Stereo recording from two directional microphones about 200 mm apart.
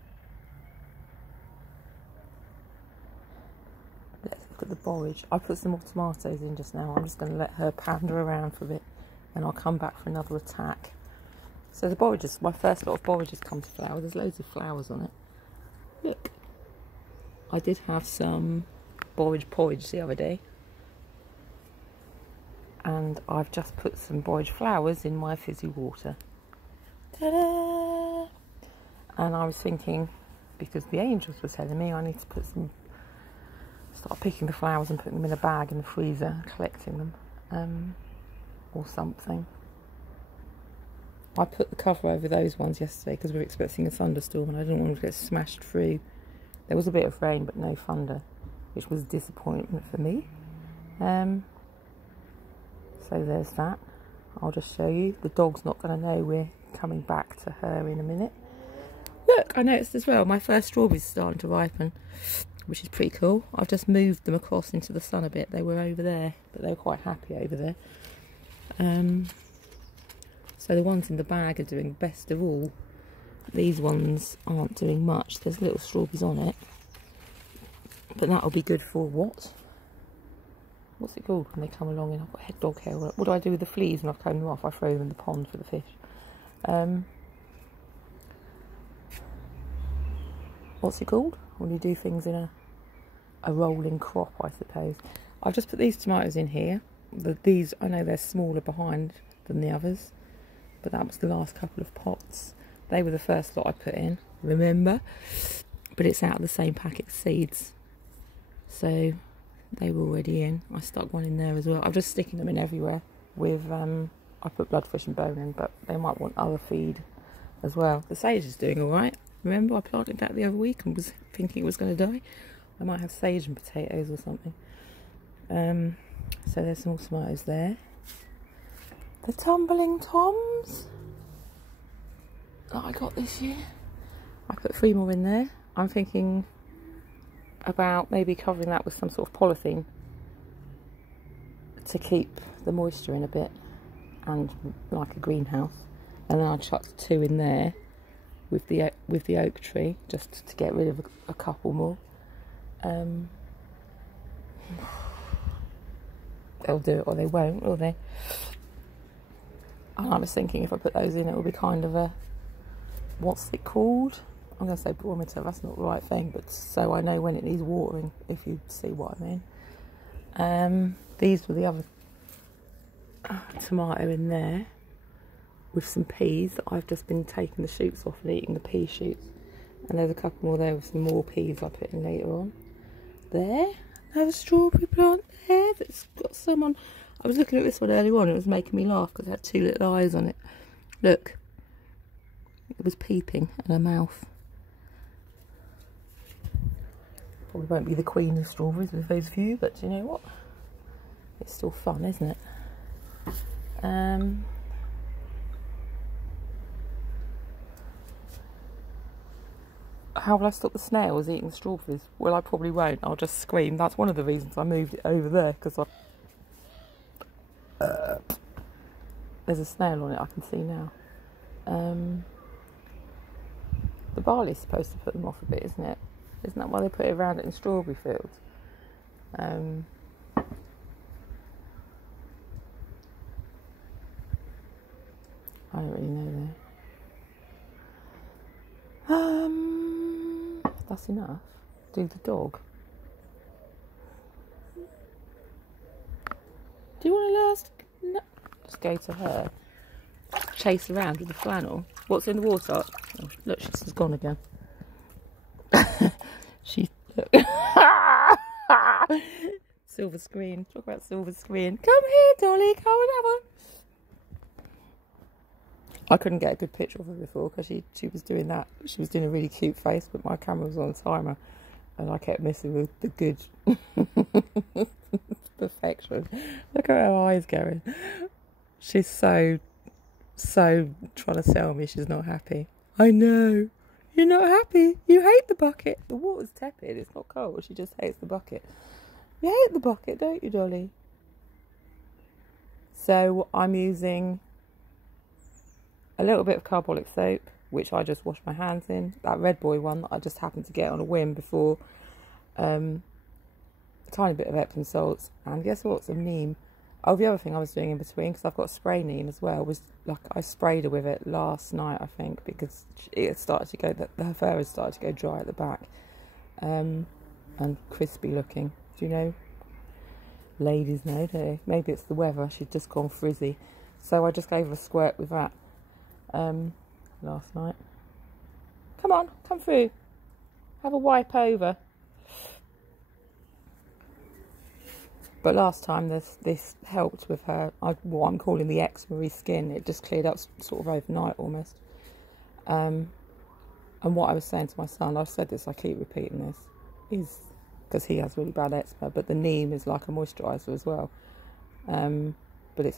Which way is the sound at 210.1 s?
15° left (ahead or behind).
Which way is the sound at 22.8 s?
10° left (ahead or behind).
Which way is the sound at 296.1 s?
10° left (ahead or behind).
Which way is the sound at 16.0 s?
30° left (ahead or behind).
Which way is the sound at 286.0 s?
15° left (ahead or behind).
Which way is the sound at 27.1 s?
35° left (ahead or behind).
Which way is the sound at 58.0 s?
10° left (ahead or behind).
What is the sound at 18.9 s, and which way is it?
Speech, 10° left (ahead or behind).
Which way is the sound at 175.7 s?
10° left (ahead or behind).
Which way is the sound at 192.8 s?
40° left (ahead or behind).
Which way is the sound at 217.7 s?
15° left (ahead or behind).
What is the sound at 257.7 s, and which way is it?
Dog, 15° left (ahead or behind).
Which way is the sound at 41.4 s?
30° left (ahead or behind).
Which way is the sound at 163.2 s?
15° left (ahead or behind).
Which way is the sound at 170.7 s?
50° left (ahead or behind).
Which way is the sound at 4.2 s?
15° left (ahead or behind).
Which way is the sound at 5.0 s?
15° left (ahead or behind).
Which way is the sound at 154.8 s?
15° left (ahead or behind).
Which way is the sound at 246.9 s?
30° left (ahead or behind).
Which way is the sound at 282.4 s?
45° left (ahead or behind).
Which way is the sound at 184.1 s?
40° left (ahead or behind).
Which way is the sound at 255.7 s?
15° left (ahead or behind).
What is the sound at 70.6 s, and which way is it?
Speech, 40° left (ahead or behind).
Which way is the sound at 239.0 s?
15° left (ahead or behind).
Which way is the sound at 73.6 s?
30° left (ahead or behind).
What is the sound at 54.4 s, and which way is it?
Speech, 15° left (ahead or behind).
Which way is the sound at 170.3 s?
30° left (ahead or behind).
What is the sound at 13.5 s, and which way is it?
Speech, 25° left (ahead or behind).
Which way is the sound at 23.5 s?
5° left (ahead or behind).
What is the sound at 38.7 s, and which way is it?
Speech, 5° left (ahead or behind).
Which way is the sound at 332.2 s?
10° left (ahead or behind).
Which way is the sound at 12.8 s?
Centre (ahead or behind).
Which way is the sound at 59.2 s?
35° left (ahead or behind).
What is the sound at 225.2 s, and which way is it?
Speech, 10° left (ahead or behind).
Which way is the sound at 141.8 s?
15° left (ahead or behind).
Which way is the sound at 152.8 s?
15° left (ahead or behind).